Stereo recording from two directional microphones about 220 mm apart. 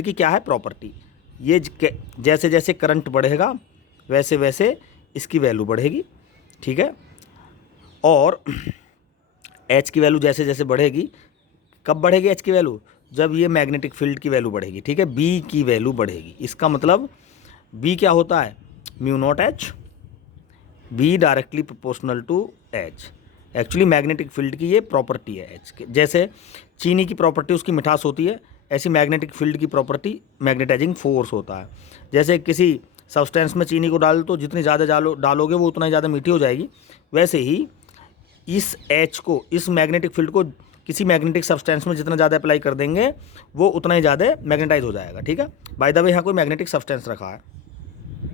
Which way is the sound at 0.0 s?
30° left (ahead or behind).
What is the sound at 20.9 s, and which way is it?
Speech, 30° left (ahead or behind).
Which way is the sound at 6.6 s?
30° left (ahead or behind).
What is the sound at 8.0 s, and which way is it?
A man's voice, 35° left (ahead or behind).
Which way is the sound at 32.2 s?
30° left (ahead or behind).